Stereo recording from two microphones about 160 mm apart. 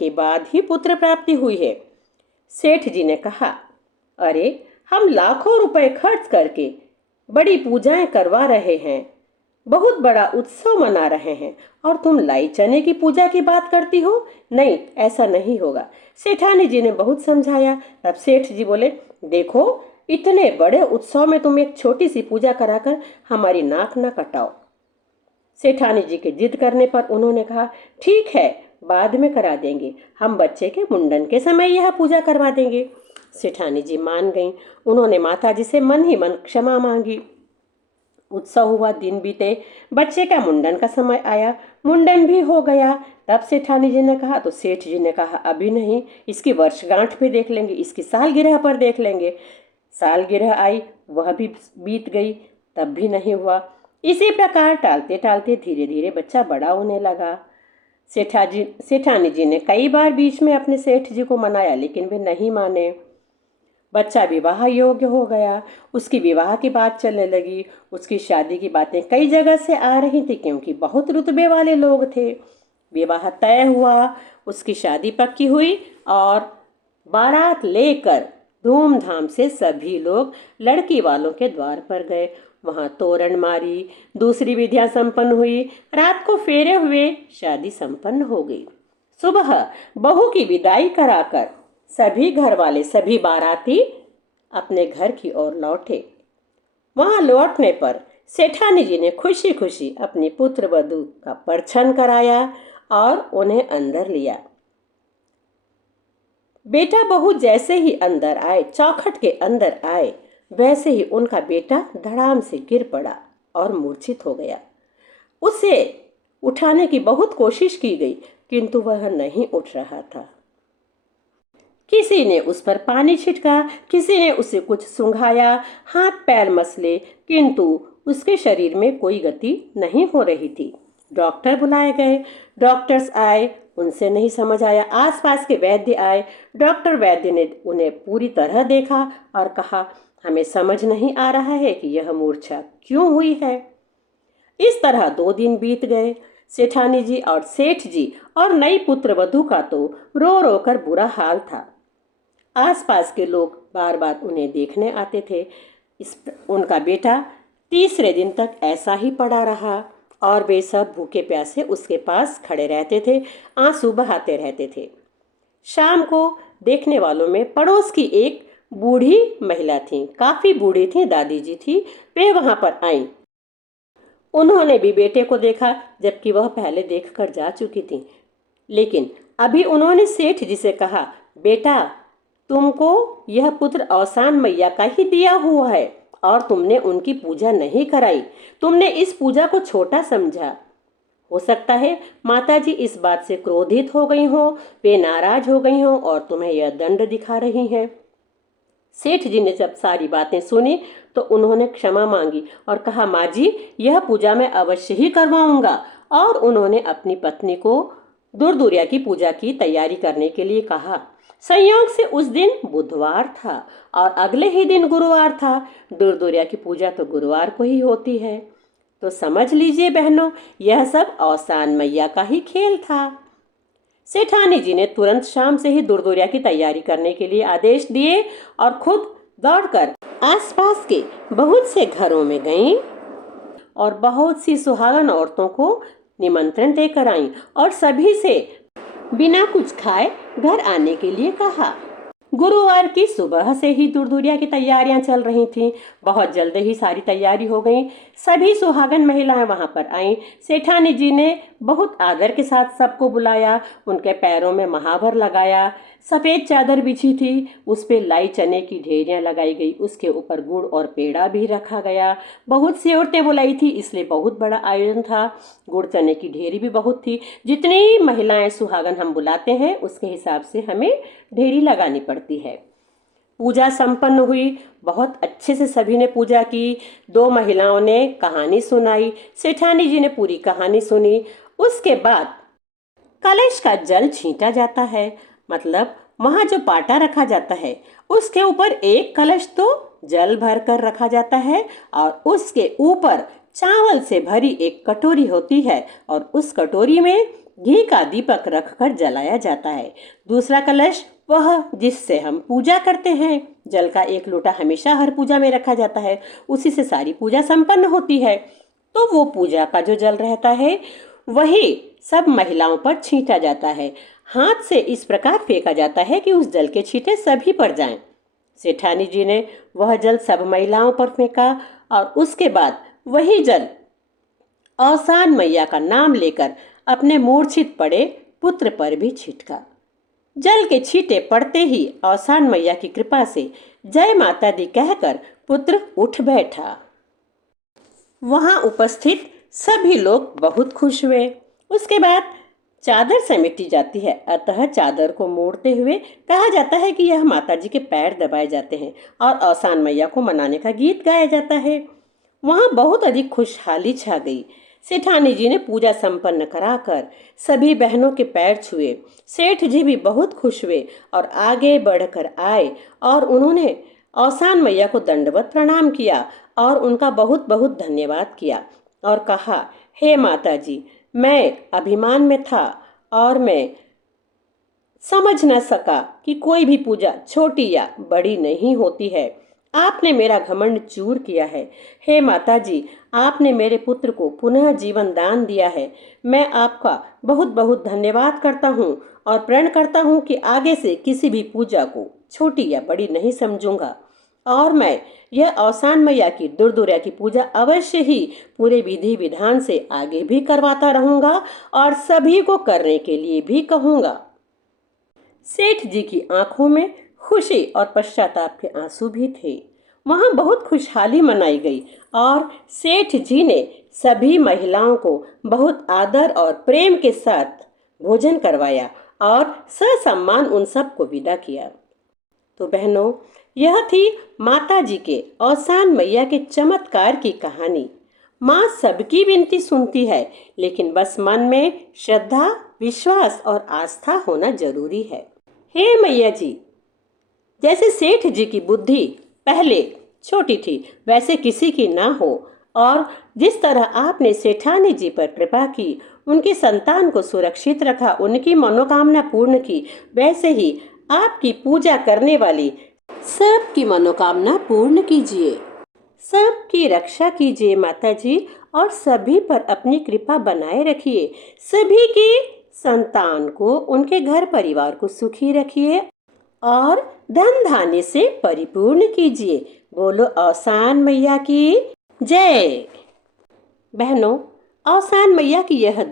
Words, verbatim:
के बाद ही पुत्र प्राप्ति हुई है। सेठ जी ने कहा, अरे हम लाखों रुपए खर्च करके बड़ी पूजाएं करवा रहे हैं, बहुत बड़ा उत्सव मना रहे हैं, और तुम लाई चने की पूजा की बात करती हो? नहीं, ऐसा नहीं होगा। सेठानी जी ने बहुत समझाया। तब सेठ जी बोले, देखो इतने बड़े उत्सव में तुम एक छोटी सी पूजा कराकर हमारी नाक न कटाओ। सेठानी जी के जिद करने पर उन्होंने कहा, ठीक है, बाद में करा देंगे, हम बच्चे के मुंडन के समय यह पूजा करवा देंगे। सेठानी जी मान गईं। उन्होंने माता जी से मन ही मन क्षमा मांगी। उत्सव हुआ, दिन बीते, बच्चे का मुंडन का समय आया, मुंडन भी हो गया। तब सेठानी जी ने कहा, तो सेठ जी ने कहा, अभी नहीं, इसकी वर्षगांठ पे देख लेंगे, इसकी सालगिरह पर देख लेंगे। सालगिरह आई, वह भी बीत गई, तब भी नहीं हुआ। इसी प्रकार टालते टालते धीरे धीरे बच्चा बड़ा होने लगा। सेठा जी सेठानी जी ने कई बार बीच में अपने सेठ जी को मनाया, लेकिन वे नहीं माने। बच्चा विवाह योग्य हो गया। उसकी विवाह की बात चलने लगी। उसकी शादी की बातें कई जगह से आ रही थी, क्योंकि बहुत रुतबे वाले लोग थे। विवाह तय हुआ, उसकी शादी पक्की हुई और बारात लेकर धूमधाम से सभी लोग लड़की वालों के द्वार पर गए। वहाँ तोरण मारी, दूसरी विधियां संपन्न हुई, रात को फेरे हुए, शादी संपन्न हो गई। सुबह बहू की विदाई कराकर सभी घर वाले, सभी बाराती अपने घर की ओर लौटे। वहाँ लौटने पर सेठानी जी ने खुशी खुशी अपनी पुत्र वधू का परछन कराया और उन्हें अंदर लिया। बेटा बहू जैसे ही अंदर आए, चौखट के अंदर आए, वैसे ही उनका बेटा धड़ाम से गिर पड़ा और मूर्छित हो गया। उसे उठाने की बहुत कोशिश की गई, किंतु वह नहीं उठ रहा था। किसी ने उस पर पानी छिड़का, किसी ने उसे कुछ सूंघाया, हाथ पैर मसले, किंतु उसके शरीर में कोई गति नहीं हो रही थी। डॉक्टर बुलाए गए, डॉक्टर्स आए, उनसे नहीं समझ आया। आसपास के वैद्य आए, डॉक्टर वैद्य ने उन्हें पूरी तरह देखा और कहा, हमें समझ नहीं आ रहा है कि यह मूर्छा क्यों हुई है। इस तरह दो दिन बीत गए। सेठानी जी और सेठ जी और नई पुत्र वधू का तो रो रो कर बुरा हाल था। आसपास के लोग बार बार उन्हें देखने आते थे। इस उनका बेटा तीसरे दिन तक ऐसा ही पड़ा रहा और वे सब भूखे प्यासे उसके पास खड़े रहते थे, आंसू बहाते रहते थे। शाम को देखने वालों में पड़ोस की एक बूढ़ी महिला थी, काफ़ी बूढ़ी थी, दादी जी थी, वे वहाँ पर आईं। उन्होंने भी बेटे को देखा, जबकि वह पहले देख कर जा चुकी थी। लेकिन अभी उन्होंने सेठ जी से कहा, बेटा तुमको यह पुत्र औसान मैया का ही दिया हुआ है और तुमने उनकी पूजा नहीं कराई, तुमने इस पूजा को छोटा समझा। हो सकता है माताजी इस बात से क्रोधित हो गई हो, वे नाराज हो गई हो और तुम्हें यह दंड दिखा रही हैं। सेठ जी ने जब सारी बातें सुनी तो उन्होंने क्षमा मांगी और कहा, माँ जी यह पूजा मैं अवश्य ही करवाऊंगा। और उन्होंने अपनी पत्नी को दुर्दुरिया की पूजा की तैयारी करने के लिए कहा। संयोग से उस दिन बुधवार था और अगले ही दिन गुरुवार था। दुर्दुरिया की पूजा तो गुरुवार को ही होती है। तो समझ लीजिए बहनों, यह सब औसान मैया का ही खेल था। सेठानी जी ने तुरंत शाम से ही दुर्दुरिया की तैयारी करने के लिए आदेश दिए और खुद दौड़कर आसपास के बहुत से घरों में गईं और बहुत सी सुहागन औरतों को निमंत्रण देकर आईं और सभी से बिना कुछ खाए घर आने के लिए कहा। गुरुवार की सुबह से ही दूरदूरिया की तैयारियां चल रही थीं। बहुत जल्द ही सारी तैयारी हो गई। सभी सुहागन महिलाएं वहां पर आईं। सेठानी जी ने बहुत आदर के साथ सबको बुलाया, उनके पैरों में महावर लगाया। सफ़ेद चादर बिछी थी, उस पे लाई चने की ढेरियां लगाई गई, उसके ऊपर गुड़ और पेड़ा भी रखा गया। बहुत सी औरतें बुलाई थी, इसलिए बहुत बड़ा आयोजन था। गुड़ चने की ढेरी भी बहुत थी। जितनी महिलाएं सुहागन हम बुलाते हैं उसके हिसाब से हमें ढेरी लगानी पड़ती है। पूजा संपन्न हुई। बहुत अच्छे से सभी ने पूजा की। दो महिलाओं ने कहानी सुनाई। सेठानी जी ने पूरी कहानी सुनी। उसके बाद कलश का जल छींटा जाता है, मतलब वहाँ जो पाटा रखा जाता है उसके ऊपर एक कलश तो जल भर कर रखा जाता है और उसके ऊपर चावल से भरी एक कटोरी होती है और उस कटोरी में घी का दीपक रखकर जलाया जाता है। दूसरा कलश वह जिससे हम पूजा करते हैं, जल का एक लोटा हमेशा हर पूजा में रखा जाता है, उसी से सारी पूजा संपन्न होती है। तो वो पूजा का जो जल रहता है वही सब महिलाओं पर छींटा जाता है। हाथ से इस प्रकार फेंका जाता है कि उस जल के छींटे सभी पर जाएं। सेठानी जी ने वह जल सब महिलाओं पर फेंका और उसके बाद वही जल औसान मैया का नाम लेकर अपने मूर्छित पड़े पुत्र पर भी छिटका। जल के छींटे पड़ते ही औसान मैया की कृपा से जय माता दी कहकर पुत्र उठ बैठा। वहां उपस्थित सभी लोग बहुत खुश हुए। उसके बाद चादर समेटी जाती है, अतः चादर को मोड़ते हुए कहा जाता है कि यह माता जी के पैर दबाए जाते हैं और औसान मैया को मनाने का गीत गाया जाता है। वहाँ बहुत अधिक खुशहाली छा गई। सेठानी जी ने पूजा संपन्न कराकर सभी बहनों के पैर छुए। सेठ जी भी बहुत खुश हुए और आगे बढ़कर आए और उन्होंने औसान मैया को दंडवत प्रणाम किया और उनका बहुत बहुत धन्यवाद किया और कहा, हे माता जी, मैं अभिमान में था और मैं समझ न सका कि कोई भी पूजा छोटी या बड़ी नहीं होती है। आपने मेरा घमंड चूर किया है। हे माता जी, आपने मेरे पुत्र को पुनः जीवन दान दिया है। मैं आपका बहुत बहुत धन्यवाद करता हूँ और प्रण करता हूँ कि आगे से किसी भी पूजा को छोटी या बड़ी नहीं समझूंगा और मैं यह औसान मैया की दूरदूरिया की पूजा अवश्य ही पूरे विधि विधान से आगे भी करवाता रहूंगा और सभी को करने के लिए भी कहूँगा। सेठ जी की आंखों में खुशी और पश्चाताप के आंसू भी थे। वहाँ बहुत खुशहाली मनाई गई और सेठ जी ने सभी महिलाओं को बहुत आदर और प्रेम के साथ भोजन करवाया और ससम्मान उन सबको विदा किया। तो बहनों, यह थी माता जी के औसान मैया के चमत्कार की कहानी। माँ सबकी विनती सुनती है, लेकिन बस मन में श्रद्धा, विश्वास और आस्था होना जरूरी है। हे मैया जी, जैसे सेठ जी की बुद्धि पहले छोटी थी वैसे किसी की ना हो और जिस तरह आपने सेठानी जी पर कृपा की, उनकी संतान को सुरक्षित रखा, उनकी मनोकामना पूर्ण की, वैसे ही आपकी पूजा करने वाली सबकी मनोकामना पूर्ण कीजिए। सबकी रक्षा कीजिए माता जी और सभी पर अपनी कृपा बनाए रखिए। सभी की संतान को, उनके घर परिवार को सुखी रखिए और धन धान्य से परिपूर्ण कीजिए। बोलो औसान मैया की जय। बहनों, औसान मैया की यह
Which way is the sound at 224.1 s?
45° left (ahead or behind).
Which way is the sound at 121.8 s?
45° left (ahead or behind).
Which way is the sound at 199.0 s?
45° left (ahead or behind).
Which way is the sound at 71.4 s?
45° left (ahead or behind).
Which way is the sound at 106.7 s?
45° left (ahead or behind).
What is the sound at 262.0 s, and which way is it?
Speech, 45° left (ahead or behind).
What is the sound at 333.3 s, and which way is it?
Speech, 45° left (ahead or behind).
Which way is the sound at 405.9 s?
45° left (ahead or behind).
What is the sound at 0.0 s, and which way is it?
Speech, 45° left (ahead or behind).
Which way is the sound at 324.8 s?
45° left (ahead or behind).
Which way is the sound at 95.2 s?
40° left (ahead or behind).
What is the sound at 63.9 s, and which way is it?
A woman's voice, 40° left (ahead or behind).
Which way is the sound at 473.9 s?
45° left (ahead or behind).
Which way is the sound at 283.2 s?
45° left (ahead or behind).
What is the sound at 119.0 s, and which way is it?
A woman's voice, 45° left (ahead or behind).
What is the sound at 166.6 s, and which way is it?
Speech, 50° left (ahead or behind).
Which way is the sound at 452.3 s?
45° left (ahead or behind).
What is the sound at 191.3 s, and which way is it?
A woman's voice, 45° left (ahead or behind).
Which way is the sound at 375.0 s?
45° left (ahead or behind).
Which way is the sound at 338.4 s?
20° left (ahead or behind).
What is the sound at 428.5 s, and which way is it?
A woman's voice, 45° left (ahead or behind).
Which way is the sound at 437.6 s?
50° left (ahead or behind).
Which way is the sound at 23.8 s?
40° left (ahead or behind).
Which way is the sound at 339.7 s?
40° left (ahead or behind).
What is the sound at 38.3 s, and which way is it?
A woman's voice, 40° left (ahead or behind).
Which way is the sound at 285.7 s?
50° left (ahead or behind).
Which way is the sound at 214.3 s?
40° left (ahead or behind).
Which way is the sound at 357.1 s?
50° left (ahead or behind).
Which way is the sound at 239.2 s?
45° left (ahead or behind).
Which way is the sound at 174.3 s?
40° left (ahead or behind).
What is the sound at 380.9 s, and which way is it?
A woman's voice, 45° left (ahead or behind).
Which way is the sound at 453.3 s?
35° left (ahead or behind).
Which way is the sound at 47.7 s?
45° left (ahead or behind).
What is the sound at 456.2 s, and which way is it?
A woman's voice, 45° left (ahead or behind).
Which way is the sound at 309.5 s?
45° left (ahead or behind).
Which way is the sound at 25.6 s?
45° left (ahead or behind).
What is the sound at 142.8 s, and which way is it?
Speech, 45° left (ahead or behind).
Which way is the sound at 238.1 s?
45° left (ahead or behind).